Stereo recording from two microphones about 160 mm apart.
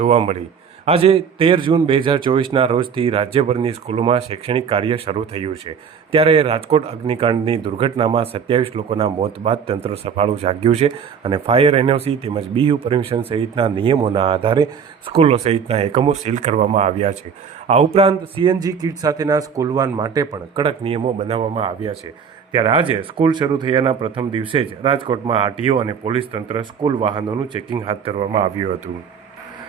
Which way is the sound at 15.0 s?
40° right (ahead or behind).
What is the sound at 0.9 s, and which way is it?
A man's voice, 35° right (ahead or behind).